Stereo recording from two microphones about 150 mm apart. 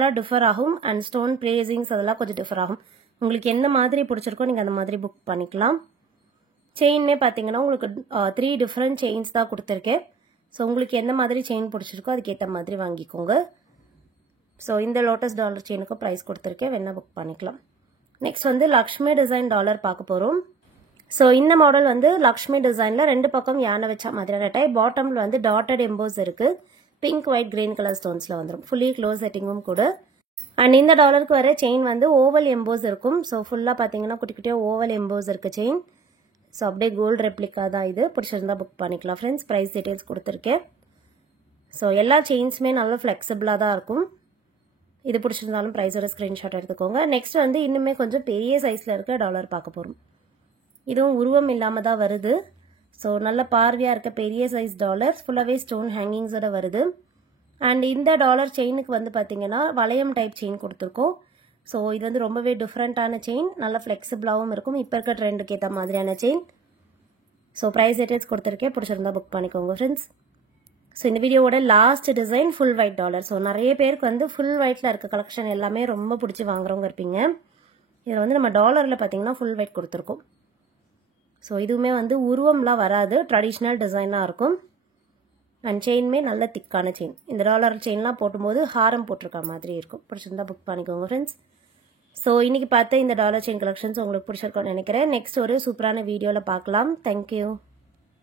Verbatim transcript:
Differ ஆகும் and stone பிரேசிங்ஸ் அதெல்லாம் கொஞ்சம் டிஃபர் ஆகும். உங்களுக்கு எந்த மாதிரி பிடிச்சிருக்கோ நீங்கள் அந்த மாதிரி புக் பண்ணிக்கலாம். செயின்மே பார்த்தீங்கன்னா உங்களுக்கு த்ரீ டிஃப்ரெண்ட் செயின்ஸ் தான் கொடுத்துருக்கேன். ஸோ உங்களுக்கு எந்த மாதிரி செயின் பிடிச்சிருக்கோ அதுக்கேற்ற மாதிரி வாங்கிக்கோங்க. ஸோ இந்த லோட்டஸ் டாலர் செயினுக்கு ப்ரைஸ் கொடுத்துருக்கேன், வேணால் புக் பண்ணிக்கலாம். நெக்ஸ்ட் வந்து லக்ஷ்மி டிசைன் டாலர் பார்க்க போகிறோம். ஸோ இந்த மாடல் வந்து லக்ஷ்மி டிசைனில் ரெண்டு பக்கம் யானை வச்ச மாதிரியான டைப். பாட்டமில் வந்து டாட்டட் எம்போஸ் இருக்குது. பிங்க் ஒயிட் கிரீன் கலர் ஸ்டோன்ஸில் வந்துடும். ஃபுல்லி க்ளோஸ் செட்டிங்கும் கூட. அண்ட் இந்த டாலருக்கு வர செயின் வந்து ஓவல் எம்போஸ் இருக்கும். ஸோ ஃபுல்லாக பார்த்தீங்கன்னா குட்டி குட்டியாக ஓவல் எம்போஸ் இருக்குது செயின். ஸோ அப்படியே கோல்டு ரெப்ளிகா தான் இது. பிடிச்சிருந்தா புக் பண்ணிக்கலாம் ஃப்ரெண்ட்ஸ். ப்ரைஸ் டீட்டெயில்ஸ் கொடுத்துருக்கேன். ஸோ எல்லா செயின்ஸுமே நல்லா ஃப்ளெக்சிபிளாக தான் இருக்கும். இது பிடிச்சிருந்தாலும் ப்ரைஸோட ஸ்க்ரீன்ஷாட் எடுத்துக்கோங்க. நெக்ஸ்ட் வந்து இன்னுமே கொஞ்சம் பெரிய சைஸில் இருக்க டாலர் பார்க்க போகிறோம். இதுவும் உருவம் இல்லாமல் தான் வருது. ஸோ நல்ல பார்வையாக இருக்க பெரிய சைஸ் டாலர் ஃபுல்லாகவே ஸ்டோன் ஹேங்கிங்ஸோட வருது. அண்ட் இந்த டாலர் செயினுக்கு வந்து பார்த்தீங்கன்னா வளையம் டைப் செயின் கொடுத்துருக்கோம். ஸோ இது வந்து ரொம்பவே டிஃப்ரெண்ட்டான செயின், நல்லா ஃப்ளெக்சிபிளாகவும் இருக்கும். இப்போ இருக்க ட்ரெண்டுக்கு ஏற்ற மாதிரியான செயின். ஸோ ப்ரைஸ் டீட்டெயில்ஸ் கொடுத்துருக்கேன், பிடிச்சிருந்தா புக் பண்ணிக்கோங்க ஃப்ரெண்ட்ஸ். ஸோ இந்த வீடியோவோட last design full white dollar. So நிறைய பேருக்கு வந்து ஃபுல் ஒயிட்டில் இருக்க கலெக்ஷன் எல்லாமே ரொம்ப பிடிச்சி வாங்குறவங்க இருப்பீங்க. இதில் வந்து நம்ம டாலரில் பார்த்தீங்கன்னா ஃபுல் ஒயிட் கொடுத்துருக்கோம். ஸோ இதுவுமே வந்து உருவம்லாம் வராது, ட்ரெடிஷ்னல் டிசைனாக இருக்கும். அண்ட் செயின்மே நல்ல திக்கான செயின். இந்த டாலர் செயின்லாம் போட்டும்போது ஹாரம் போட்டிருக்க மாதிரி இருக்கும். பிடிச்சிருந்தா புக் பண்ணிக்கோங்க ஃப்ரெண்ட்ஸ். ஸோ இன்னைக்கு பார்த்த இந்த டாலர் செயின் கலெக்ஷன்ஸ் உங்களுக்கு பிடிச்சிருக்கோன்னு நினைக்கிறேன். நெக்ஸ்ட் ஒரு சூப்பரான வீடியோவில் பார்க்கலாம். தேங்க்யூ.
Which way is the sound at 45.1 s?
35° right (ahead or behind).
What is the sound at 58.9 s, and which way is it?
A woman's voice, 30° right (ahead or behind).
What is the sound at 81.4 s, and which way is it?
A woman's voice, 30° right (ahead or behind).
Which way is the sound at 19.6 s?
30° right (ahead or behind).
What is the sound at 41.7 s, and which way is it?
A woman's voice, 35° right (ahead or behind).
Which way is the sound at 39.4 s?
35° right (ahead or behind).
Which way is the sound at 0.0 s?
35° right (ahead or behind).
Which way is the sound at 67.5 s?
30° right (ahead or behind).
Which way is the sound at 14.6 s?
15° right (ahead or behind).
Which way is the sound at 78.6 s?
45° right (ahead or behind).